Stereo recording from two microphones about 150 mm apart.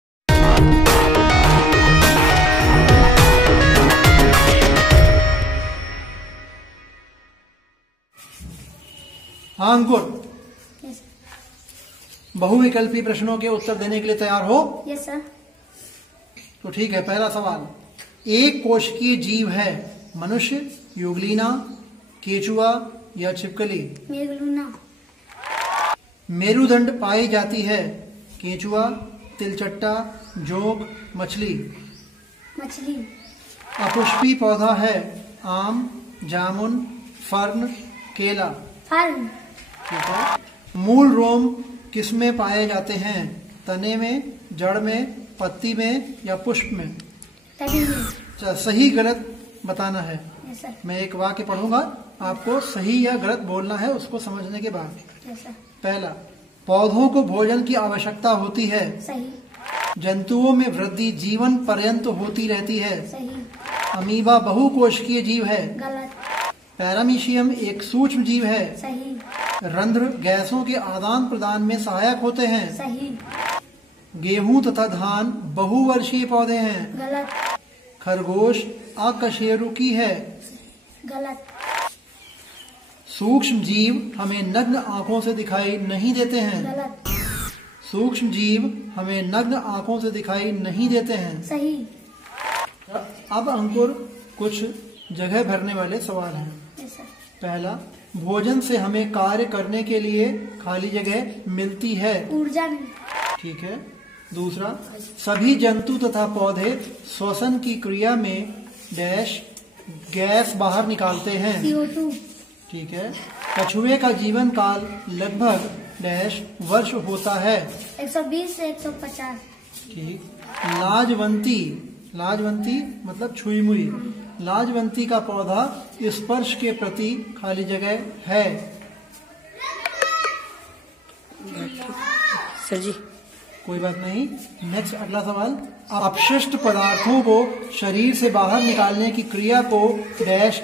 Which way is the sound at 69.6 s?
35° right (ahead or behind).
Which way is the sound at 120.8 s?
40° right (ahead or behind).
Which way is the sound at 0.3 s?
Centre (ahead or behind).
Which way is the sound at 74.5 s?
35° right (ahead or behind).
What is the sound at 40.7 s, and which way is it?
Speech, 35° right (ahead or behind).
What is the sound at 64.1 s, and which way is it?
Speech, 35° right (ahead or behind).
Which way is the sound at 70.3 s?
35° right (ahead or behind).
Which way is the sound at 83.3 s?
40° right (ahead or behind).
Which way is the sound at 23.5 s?
35° right (ahead or behind).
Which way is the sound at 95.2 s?
35° right (ahead or behind).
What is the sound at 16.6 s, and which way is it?
A man's voice, 35° right (ahead or behind).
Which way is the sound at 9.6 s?
40° right (ahead or behind).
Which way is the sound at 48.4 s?
35° right (ahead or behind).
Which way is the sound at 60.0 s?
35° right (ahead or behind).